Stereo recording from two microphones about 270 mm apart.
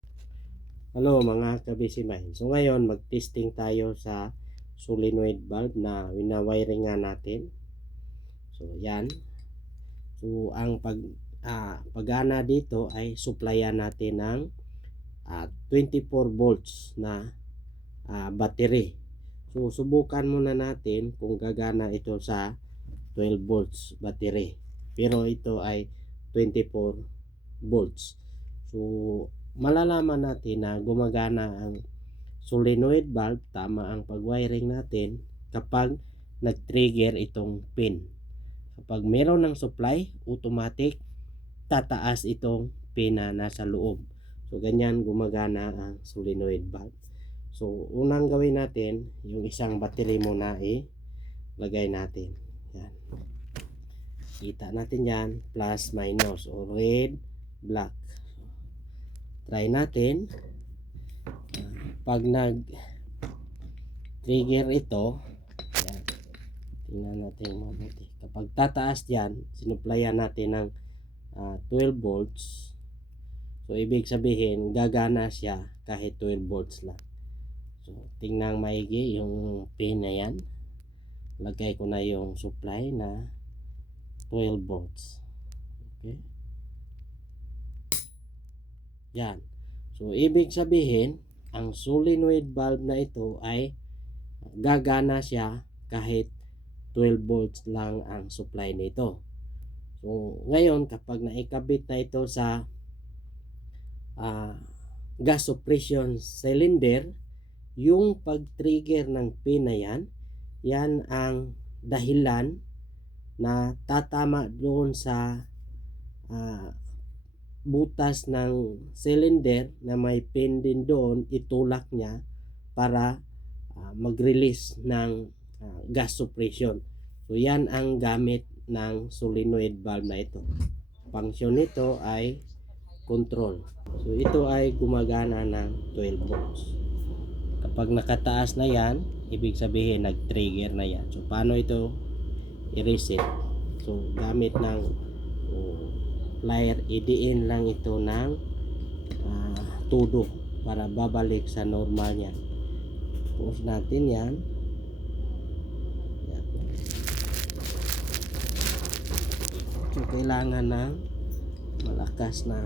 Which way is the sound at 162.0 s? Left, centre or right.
Centre.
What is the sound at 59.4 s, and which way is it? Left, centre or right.
Speech, centre.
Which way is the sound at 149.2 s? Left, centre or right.
Centre.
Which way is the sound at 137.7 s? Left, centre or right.
Left.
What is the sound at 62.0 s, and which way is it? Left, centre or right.
Speech, centre.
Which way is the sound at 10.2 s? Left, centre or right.
Centre.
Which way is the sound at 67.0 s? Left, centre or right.
Centre.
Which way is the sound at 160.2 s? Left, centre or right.
Centre.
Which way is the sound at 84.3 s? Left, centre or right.
Centre.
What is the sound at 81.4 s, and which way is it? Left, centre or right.
Speech, centre.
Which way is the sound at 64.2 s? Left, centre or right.
Centre.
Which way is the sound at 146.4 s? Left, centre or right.
Centre.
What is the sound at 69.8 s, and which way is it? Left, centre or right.
Speech, centre.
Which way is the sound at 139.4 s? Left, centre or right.
Left.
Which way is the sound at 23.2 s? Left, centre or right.
Left.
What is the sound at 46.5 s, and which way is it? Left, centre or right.
Speech, centre.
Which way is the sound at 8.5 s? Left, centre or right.
Centre.